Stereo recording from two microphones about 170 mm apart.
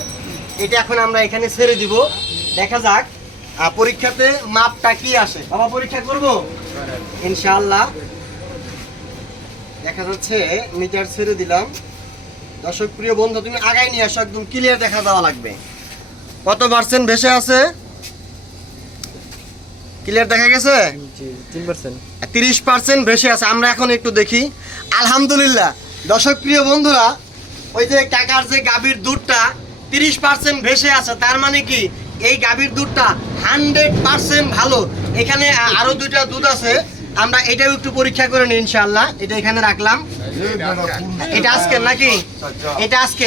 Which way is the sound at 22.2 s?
10° right (ahead or behind).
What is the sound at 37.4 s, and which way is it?
Speech, 15° right (ahead or behind).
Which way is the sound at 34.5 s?
Centre (ahead or behind).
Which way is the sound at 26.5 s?
5° right (ahead or behind).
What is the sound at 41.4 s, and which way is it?
A man's voice, 20° right (ahead or behind).